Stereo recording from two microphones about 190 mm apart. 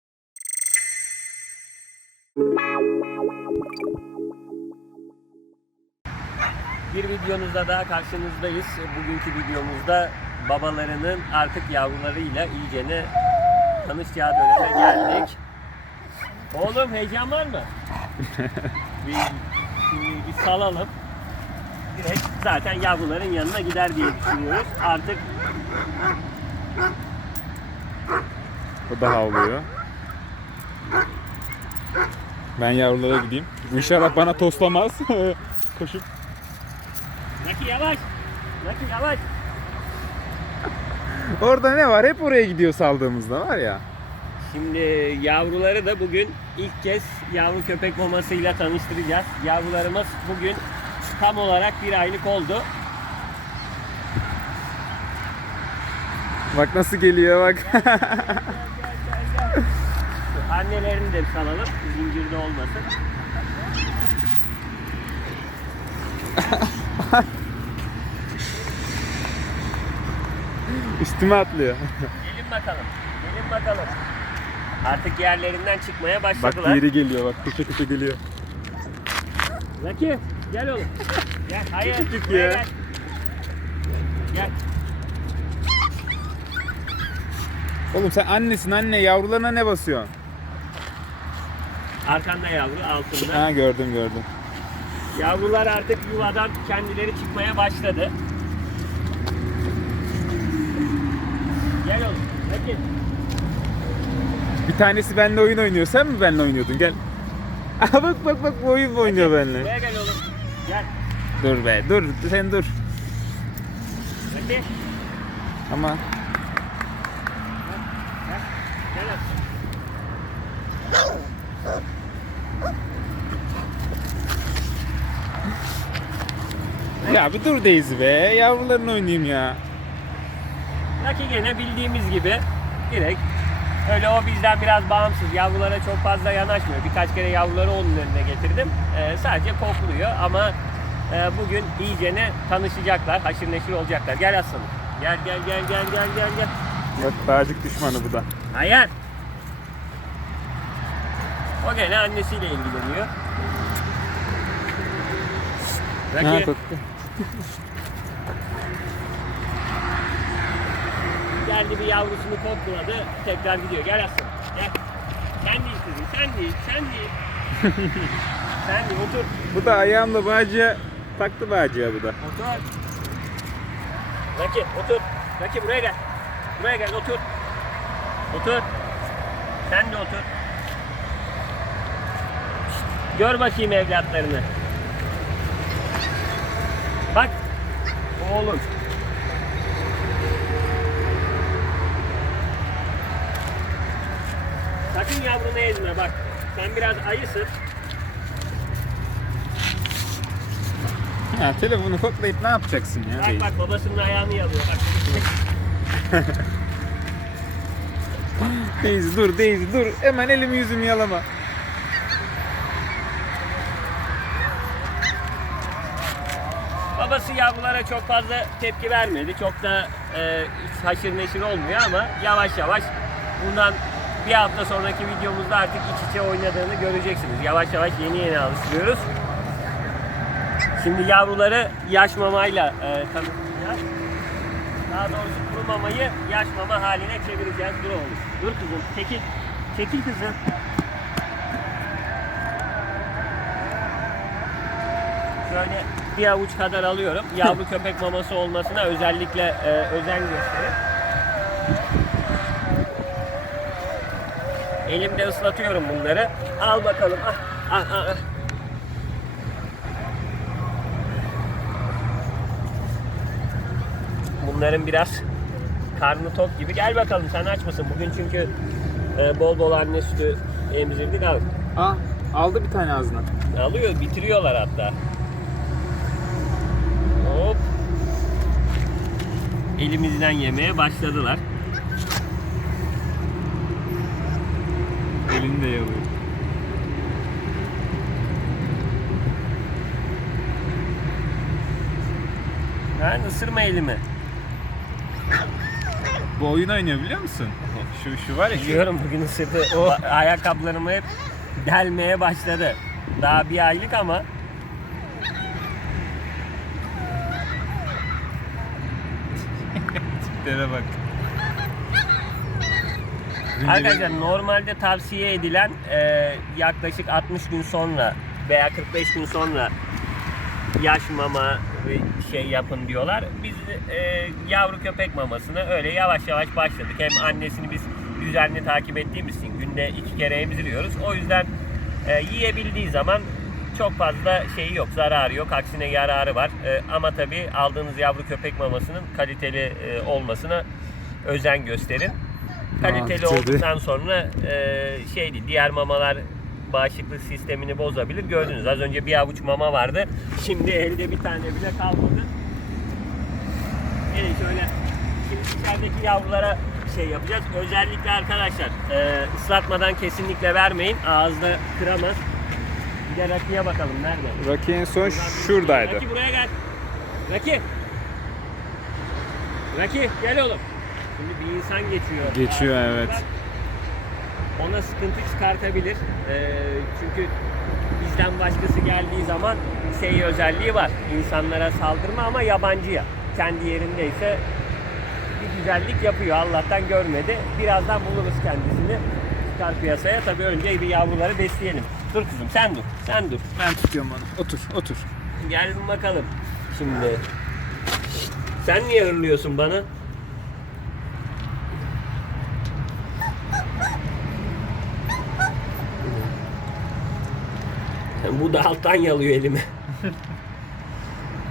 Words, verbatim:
Bir videomuzda daha karşınızdayız. Bugünkü videomuzda babalarının artık yavrularıyla iyicene tanışacağı döneme geldik. Oğlum heyecan var mı? bir, şimdi bir salalım. Direkt zaten yavruların yanına gider diye düşünüyoruz. Artık o da havlıyor. Ben yavrulara gideyim. Bu inşallah bana toslamaz. Koşup. Naki yavaş. Naki yavaş. Orada ne var? Hep oraya gidiyor saldığımızda var ya. Şimdi yavruları da bugün ilk kez yavru köpek mamasıyla tanıştıracağız. Yavrularımız bugün tam olarak bir aylık oldu. Bak nasıl geliyor bak. Gel, gel, gel, gel, gel. Annelerini de salalım. Zincirde olmasın. Üstüme atlıyor. Gelin bakalım. Gelin bakalım. Artık yerlerinden çıkmaya başladılar. Bak diğeri geliyor bak. Kuşa kuşa geliyor. Lucky gel oğlum. Gel. Hayır. Küçük ya. Gel. Gel. Oğlum sen annesin anne. Yavrularına ne basıyorsun? Arkanda yavru altında. Ha gördüm gördüm. Yavrular artık yuvadan kendileri çıkmaya başladı. Gel oğlum. Lucky. Bir tanesi benimle oyun oynuyor. Sen mi benimle oynuyordun? Gel. Aa, bak bak bak oyun oynuyor benimle. Gel gel oğlum. Gel. Dur be dur sen dur. Hadi. Ama. Gel. Gel. Ya bir dur Daisy be. Yavrularını oynayayım ya. Lucky gene bildiğimiz gibi direkt öyle o bizden biraz bağımsız. Yavrulara çok fazla yanaşmıyor. Birkaç kere yavruları onun önüne getirdim. Ee, sadece kokluyor ama e, bugün iyicene tanışacaklar. Haşır neşir olacaklar. Gel aslanım. Gel gel gel gel gel gel gel. Bak bağcık düşmanı bu da. Hayır. O gene annesiyle ilgileniyor. Ha tuttu. Geldi bir yavrusunu kokladı, tekrar gidiyor. Gel aslanım, gel. Sen değil kızım, sen değil, sen değil. Sen değil, otur. Bu da ayağımla bağcığa, taktı bağcığa bu da. Otur. Lucky, otur. Lucky buraya gel. Buraya gel, otur. Otur. Sen de otur. Şişt, gör bakayım evlatlarını. Bak. Oğlum. Sakın yavrunu ezme bak. Sen biraz ayısın. Ya telefonu koklayıp ne yapacaksın ya? Bak değil. Bak babasının ayağını yalıyor bak. Daisy dur Daisy dur. Hemen elimi yüzümü yalama. Babası yavrulara çok fazla tepki vermedi. Çok da e, haşır neşir olmuyor ama yavaş yavaş bundan bir hafta sonraki videomuzda artık iç içe oynadığını göreceksiniz. Yavaş yavaş yeni yeni alıştırıyoruz. Şimdi yavruları yaş mamayla e, tanıtacağız. Daha doğrusu kuru mamayı yaş mama haline çevireceğiz. Dur oğlum. Dur kızım. Çekil. Çekil kızım. Şöyle bir avuç kadar alıyorum. Yavru köpek maması olmasına özellikle e, özen gösterip elimde ıslatıyorum bunları. Al bakalım. Ah, ah, ah. Bunların biraz karnı tok gibi. Gel bakalım, sen aç mısın? Bugün çünkü e, bol bol anne sütü emzirdik. Al. Ah, aldı bir tane ağzına. Alıyor, bitiriyorlar hatta. Hop. Elimizden yemeye başladılar. Elini de yalıyor. Yani ısırma elimi. Bu oyun oynuyor biliyor musun? Şu şu var ya. Biliyorum, bugün ısırdı. O ayakkabılarımı hep delmeye başladı. Daha bir aylık ama. Tiplere bak. Arkadaşlar normalde tavsiye edilen e, yaklaşık altmış gün sonra veya kırk beş gün sonra yaş mama şey yapın diyorlar. Biz e, yavru köpek mamasına öyle yavaş yavaş başladık. Hem annesini biz düzenli takip ettiğimiz için günde iki kere emziriyoruz. O yüzden e, yiyebildiği zaman çok fazla şeyi yok, zararı yok. Aksine yararı var. E, ama tabii aldığınız yavru köpek mamasının kaliteli e, olmasına özen gösterin. Kaliteli Aa, olduktan sonra e, şeydi, diğer mamalar bağışıklık sistemini bozabilir. Gördünüz, az önce bir avuç mama vardı. Şimdi elde bir tane bile kalmadı. Evet, şöyle şimdi içerideki yavrulara şey yapacağız. Özellikle arkadaşlar e, ıslatmadan kesinlikle vermeyin. Ağızda kıramaz. Bir de Raki'ye bakalım nerede? Raki en son şuradaydı. Raki buraya gel. Raki. Raki gel oğlum. Şimdi bir insan geçiyor. Geçiyor Aa, evet. Ona sıkıntı çıkartabilir. Ee, çünkü bizden başkası geldiği zaman şey özelliği var. İnsanlara saldırma ama yabancıya. Kendi yerindeyse bir güzellik yapıyor. Allah'tan görmedi. Birazdan buluruz kendisini. Çıkar piyasaya. Tabii önce bir yavruları besleyelim. Dur kızım, sen dur. Sen dur. Ben tutuyorum onu. Otur, otur. Gel bakalım. Şimdi. Sen niye hırlıyorsun bana? Bu da alttan yalıyor elimi.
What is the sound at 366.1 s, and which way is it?
Speech, 40° right (ahead or behind).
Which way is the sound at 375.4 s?
55° right (ahead or behind).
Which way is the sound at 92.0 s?
60° right (ahead or behind).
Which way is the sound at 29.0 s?
15° left (ahead or behind).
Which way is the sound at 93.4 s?
20° left (ahead or behind).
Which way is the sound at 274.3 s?
35° left (ahead or behind).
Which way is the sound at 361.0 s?
20° left (ahead or behind).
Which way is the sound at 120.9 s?
30° right (ahead or behind).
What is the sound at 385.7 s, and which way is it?
Speech, 10° right (ahead or behind).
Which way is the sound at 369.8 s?
70° right (ahead or behind).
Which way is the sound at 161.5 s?
25° left (ahead or behind).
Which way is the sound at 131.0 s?
5° left (ahead or behind).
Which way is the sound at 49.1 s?
20° left (ahead or behind).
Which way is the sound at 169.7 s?
15° left (ahead or behind).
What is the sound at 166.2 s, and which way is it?
Speech, 55° left (ahead or behind).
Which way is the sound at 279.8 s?
30° left (ahead or behind).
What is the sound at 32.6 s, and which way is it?
Speech, 25° left (ahead or behind).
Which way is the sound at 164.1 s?
45° left (ahead or behind).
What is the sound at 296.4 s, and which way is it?
Speech, 5° left (ahead or behind).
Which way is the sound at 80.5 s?
10° left (ahead or behind).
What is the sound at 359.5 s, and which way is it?
Speech, centre (ahead or behind).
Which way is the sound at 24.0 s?
45° right (ahead or behind).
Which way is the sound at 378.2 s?
65° right (ahead or behind).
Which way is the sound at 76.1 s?
15° right (ahead or behind).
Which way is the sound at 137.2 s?
5° right (ahead or behind).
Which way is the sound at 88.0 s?
35° left (ahead or behind).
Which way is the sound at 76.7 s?
15° left (ahead or behind).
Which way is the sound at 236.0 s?
10° left (ahead or behind).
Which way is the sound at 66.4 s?
20° left (ahead or behind).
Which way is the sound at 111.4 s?
20° left (ahead or behind).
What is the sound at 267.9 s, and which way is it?
Speech, 15° left (ahead or behind).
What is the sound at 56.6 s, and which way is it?
Speech, 15° left (ahead or behind).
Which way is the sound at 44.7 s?
50° left (ahead or behind).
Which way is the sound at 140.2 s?
10° right (ahead or behind).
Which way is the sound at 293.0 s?
15° left (ahead or behind).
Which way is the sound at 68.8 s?
65° right (ahead or behind).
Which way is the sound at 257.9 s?
Centre (ahead or behind).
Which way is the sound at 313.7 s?
15° left (ahead or behind).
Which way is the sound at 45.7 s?
60° left (ahead or behind).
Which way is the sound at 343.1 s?
10° left (ahead or behind).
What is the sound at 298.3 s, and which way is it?
Speech, centre (ahead or behind).